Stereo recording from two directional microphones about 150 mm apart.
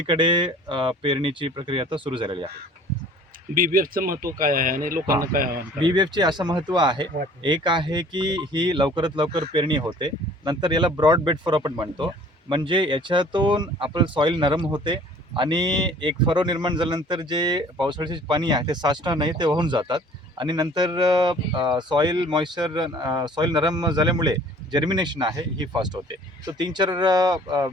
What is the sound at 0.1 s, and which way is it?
Speech, 30° right (ahead or behind).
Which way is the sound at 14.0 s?
30° right (ahead or behind).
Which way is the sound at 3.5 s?
70° right (ahead or behind).